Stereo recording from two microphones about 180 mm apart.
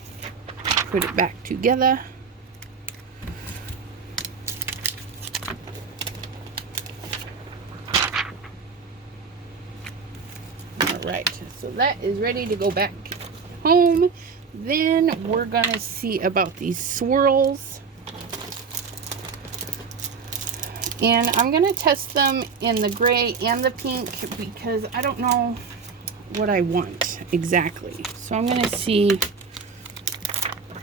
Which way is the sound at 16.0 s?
55° right (ahead or behind).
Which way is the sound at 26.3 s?
50° right (ahead or behind).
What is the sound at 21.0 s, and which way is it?
Speech, 50° right (ahead or behind).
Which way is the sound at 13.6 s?
55° right (ahead or behind).